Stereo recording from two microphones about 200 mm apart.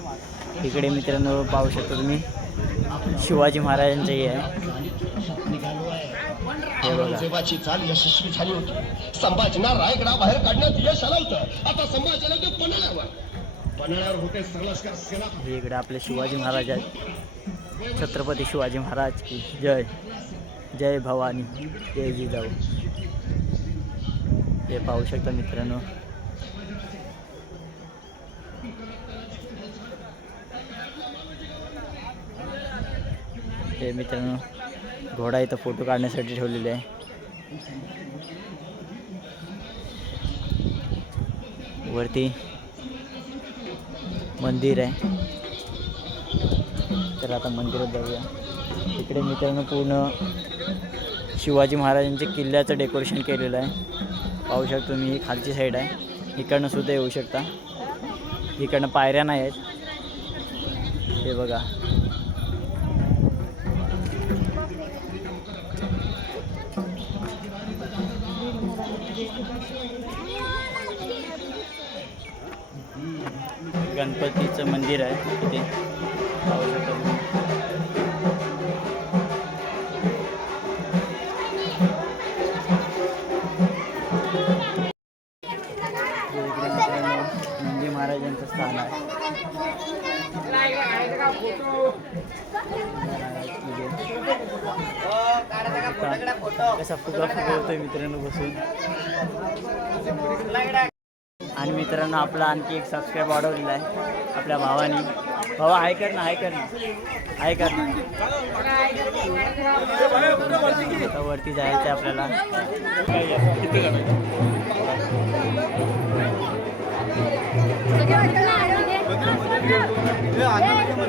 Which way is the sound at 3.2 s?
15° right (ahead or behind).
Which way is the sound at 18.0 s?
10° right (ahead or behind).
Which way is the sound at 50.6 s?
60° right (ahead or behind).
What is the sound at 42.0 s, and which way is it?
Speech, 5° right (ahead or behind).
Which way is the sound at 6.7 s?
Centre (ahead or behind).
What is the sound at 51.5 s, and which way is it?
Speech, 10° right (ahead or behind).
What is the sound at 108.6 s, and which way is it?
Speech, 55° right (ahead or behind).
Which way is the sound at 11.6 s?
45° left (ahead or behind).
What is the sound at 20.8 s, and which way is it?
Speech, 10° right (ahead or behind).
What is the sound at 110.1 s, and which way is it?
Speech, 60° right (ahead or behind).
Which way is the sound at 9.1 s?
25° left (ahead or behind).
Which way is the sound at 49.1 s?
25° left (ahead or behind).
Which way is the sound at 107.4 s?
10° left (ahead or behind).